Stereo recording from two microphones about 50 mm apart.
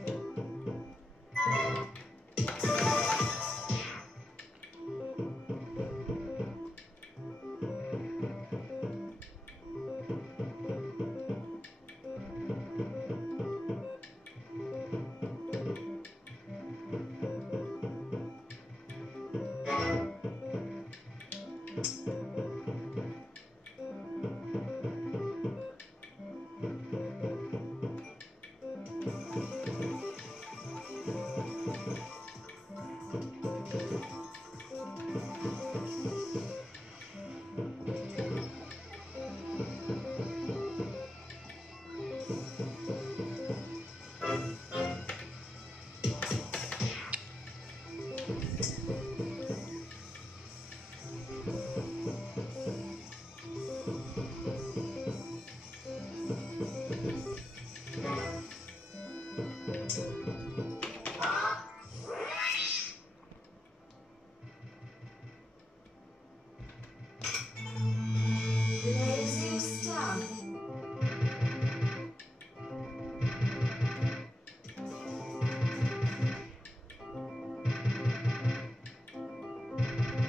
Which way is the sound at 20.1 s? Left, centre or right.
Centre.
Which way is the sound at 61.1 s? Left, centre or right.
Centre.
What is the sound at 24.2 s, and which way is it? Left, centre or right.
Music, centre.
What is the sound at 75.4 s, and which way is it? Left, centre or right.
Music, centre.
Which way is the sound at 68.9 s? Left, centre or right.
Centre.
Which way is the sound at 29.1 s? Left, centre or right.
Centre.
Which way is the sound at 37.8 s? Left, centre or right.
Centre.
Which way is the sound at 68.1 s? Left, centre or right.
Centre.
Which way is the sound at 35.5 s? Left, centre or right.
Centre.